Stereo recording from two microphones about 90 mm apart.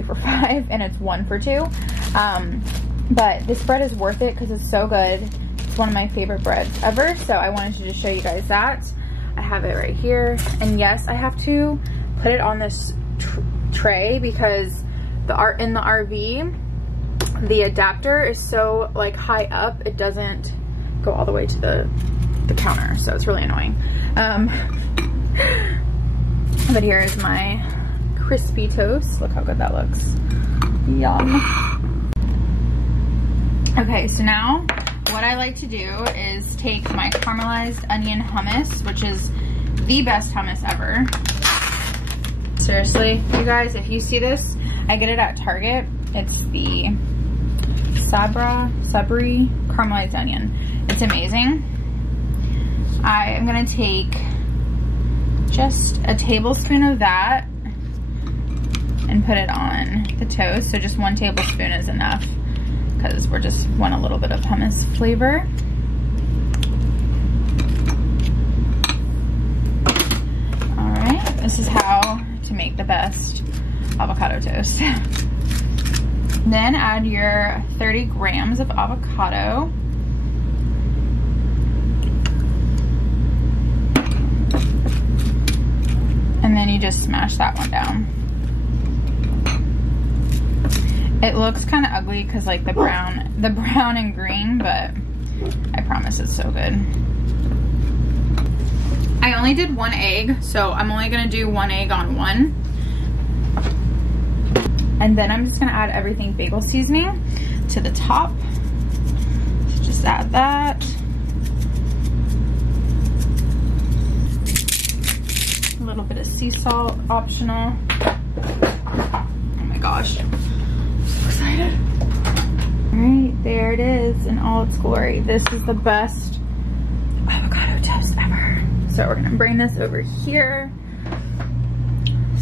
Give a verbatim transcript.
for five and it's one for two. Um, but this bread is worth it because it's so good. It's one of my favorite breads ever. So I wanted to just show you guys that. I have it right here. And yes, I have to put it on this tr tray because the art in the R V, the adapter is so like high up, it doesn't go all the way to the, the counter. So it's really annoying. Um, but here is my crispy toast. Look how good that looks. Yum. Okay, so now what I like to do is take my caramelized onion hummus, which is the best hummus ever. Seriously, you guys, if you see this, I get it at Target. It's the Sabra, Sabri caramelized onion. It's amazing. I am gonna take just a tablespoon of that and put it on the toast. So just one tablespoon is enough because we're just want a little bit of hummus flavor. All right, this is how to make the best avocado toast. Then add your thirty grams of avocado. And then you just smash that one down. It looks kind of ugly because like the brown, the brown and green, but I promise it's so good. I only did one egg, so I'm only gonna do one egg on one. And then I'm just gonna add everything bagel seasoning to the top. So just add that. A little bit of sea salt, optional. Oh my gosh. So excited. All right, there it is in all its glory. This is the best avocado toast ever. So we're gonna bring this over here.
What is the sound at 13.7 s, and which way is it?
Speech, 30° left (ahead or behind).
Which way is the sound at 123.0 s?
25° left (ahead or behind).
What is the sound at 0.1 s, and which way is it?
Speech, 25° left (ahead or behind).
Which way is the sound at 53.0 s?
20° left (ahead or behind).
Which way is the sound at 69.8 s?
20° right (ahead or behind).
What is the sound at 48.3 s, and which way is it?
A woman's voice, 20° left (ahead or behind).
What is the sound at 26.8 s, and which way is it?
Speech, 25° left (ahead or behind).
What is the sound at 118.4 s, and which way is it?
Cupboard open or close, 20° left (ahead or behind).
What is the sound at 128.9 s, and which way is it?
Speech, 30° left (ahead or behind).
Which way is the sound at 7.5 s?
40° left (ahead or behind).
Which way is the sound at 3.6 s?
25° left (ahead or behind).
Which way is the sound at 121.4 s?
15° right (ahead or behind).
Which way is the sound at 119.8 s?
25° left (ahead or behind).